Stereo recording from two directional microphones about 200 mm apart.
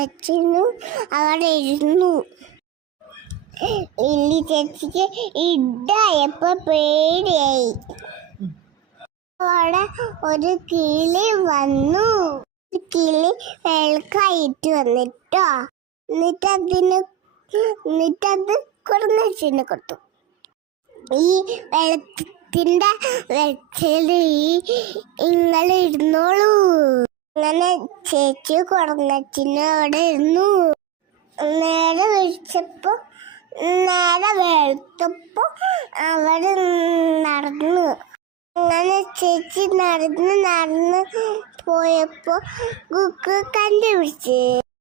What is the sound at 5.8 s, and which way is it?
A child's voice, 30° right (ahead or behind).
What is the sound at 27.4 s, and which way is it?
A child's voice, 40° right (ahead or behind).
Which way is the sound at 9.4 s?
40° right (ahead or behind).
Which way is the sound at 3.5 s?
35° right (ahead or behind).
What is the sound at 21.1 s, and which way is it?
A child's voice, 45° right (ahead or behind).